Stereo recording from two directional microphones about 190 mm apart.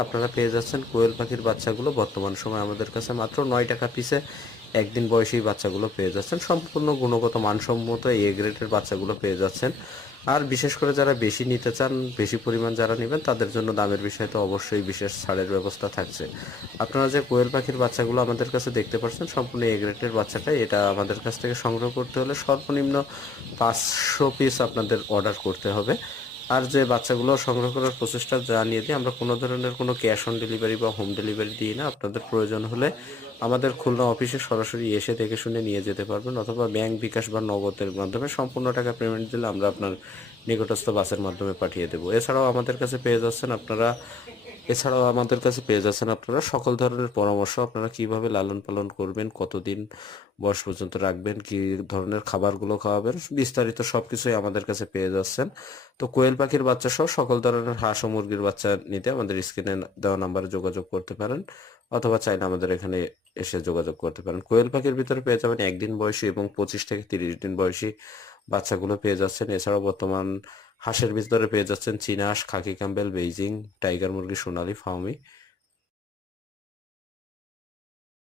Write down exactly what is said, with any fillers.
আপনারা পেয়ে যাচ্ছেন কোয়েল পাখির বাচ্চাগুলো বর্তমান সময় আমাদের কাছে মাত্র নয় টাকা পিসে একদিন বয়সী বাচ্চাগুলো পেয়ে যাচ্ছেন। সম্পূর্ণ গুণগত মানসম্মত এ গ্রেডের বাচ্চাগুলো পেয়ে যাচ্ছেন। আর বিশেষ করে যারা বেশি নিতে চান, বেশি পরিমাণ যারা নেবেন, তাদের জন্য দামের বিষয়ে তো অবশ্যই বিশেষ ছাড়ের ব্যবস্থা থাকছে। আপনারা যে কোয়েল পাখির বাচ্চাগুলো আমাদের কাছে দেখতে পাচ্ছেন সম্পূর্ণ এ গ্রেডের বাচ্চাটা, এটা আমাদের কাছ থেকে সংগ্রহ করতে হলে সর্বনিম্ন পাঁচশো পিস আপনাদের অর্ডার করতে হবে। আর যে বাচ্চাগুলো সংগ্রহ করার প্রচেষ্টা জানিয়ে দিই, আমরা কোনো ধরনের কোনো ক্যাশ অন ডেলিভারি বা হোম ডেলিভারি দিই না। আপনাদের প্রয়োজন হলে আমাদের খুলনা অফিসে সরাসরি এসে দেখে শুনে নিয়ে যেতে পারবেন, অথবা ব্যাংক, বিকাশ বা নগদের মাধ্যমে সম্পূর্ণ টাকা পেমেন্ট দিলে আমরা আপনার নিকটস্থ বাসের মাধ্যমে পাঠিয়ে দেবো। এছাড়াও আমাদের কাছে পেয়ে যাচ্ছেন আপনারা এছাড়াও আমাদের কাছে পেয়ে যাচ্ছেন আপনারা সকল ধরনের পরামর্শ, আপনারা কিভাবে লালন পালন করবেন, কতদিন বয়স পর্যন্ত রাখবেন, কি ধরনের খাবারগুলো খাওয়াবেন, বিস্তারিত সবকিছুই আমাদের কাছে পেয়ে যাচ্ছেন। তো কোয়েল পাখির বাচ্চা সহ সকল ধরনের হাঁস ও মুরগির বাচ্চা নিতে আমাদের স্ক্রিনে দেওয়া নাম্বারে যোগাযোগ করতে পারেন, অথবা চাইলে আমাদের এখানে এসে যোগাযোগ করতে পারেন। কোয়েল পাখির ভিতরে পেয়ে যাবেন একদিন বয়সী এবং পঁচিশ থেকে তিরিশ দিন বয়সী বাচ্চাগুলো পেয়ে যাচ্ছেন। এছাড়াও বর্তমান হাঁসের ভিতরে পেয়ে যাচ্ছেন চীনা হাঁস, খাকি ক্যাম্বেল, বেইজিং, টাইগার মুরগি, সোনালী, ফাউমি।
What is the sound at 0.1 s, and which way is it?
Speech, 20° left (ahead or behind).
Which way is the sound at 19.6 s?
15° left (ahead or behind).